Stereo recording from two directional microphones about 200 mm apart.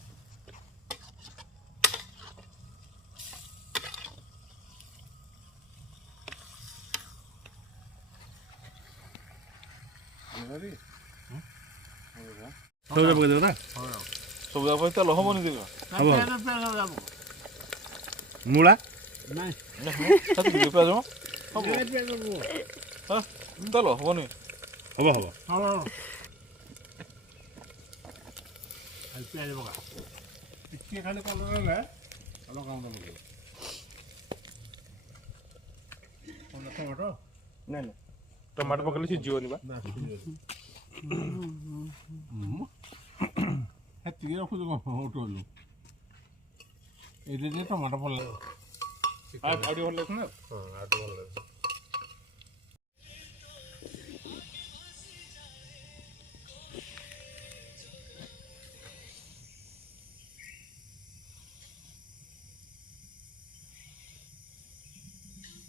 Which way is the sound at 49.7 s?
40° right (ahead or behind).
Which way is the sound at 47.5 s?
30° right (ahead or behind).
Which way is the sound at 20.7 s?
20° right (ahead or behind).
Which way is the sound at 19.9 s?
5° left (ahead or behind).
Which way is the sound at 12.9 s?
65° right (ahead or behind).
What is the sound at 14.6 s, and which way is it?
Speech, 30° right (ahead or behind).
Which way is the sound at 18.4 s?
50° right (ahead or behind).